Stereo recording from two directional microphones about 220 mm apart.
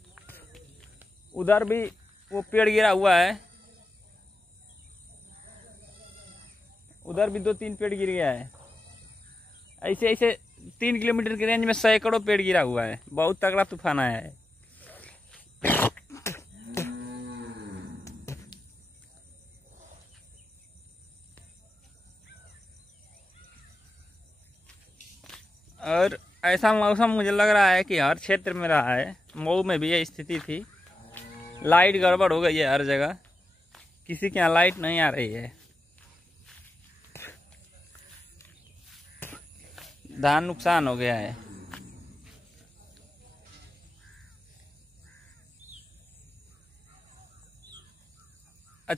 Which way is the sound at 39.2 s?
10° left (ahead or behind).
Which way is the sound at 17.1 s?
50° right (ahead or behind).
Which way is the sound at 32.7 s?
Centre (ahead or behind).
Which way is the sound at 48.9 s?
5° left (ahead or behind).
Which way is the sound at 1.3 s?
10° left (ahead or behind).